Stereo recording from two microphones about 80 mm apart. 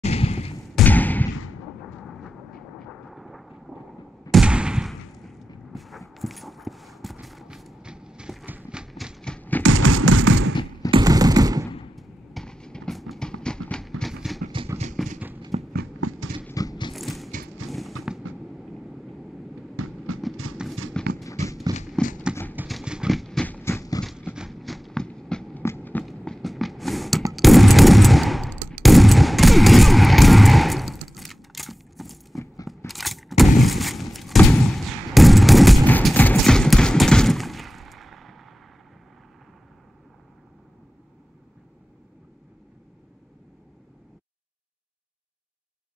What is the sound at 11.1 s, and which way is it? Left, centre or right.
Machine gun, right.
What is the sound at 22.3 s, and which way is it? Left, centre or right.
Clip-clop, left.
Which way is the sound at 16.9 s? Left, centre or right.
Centre.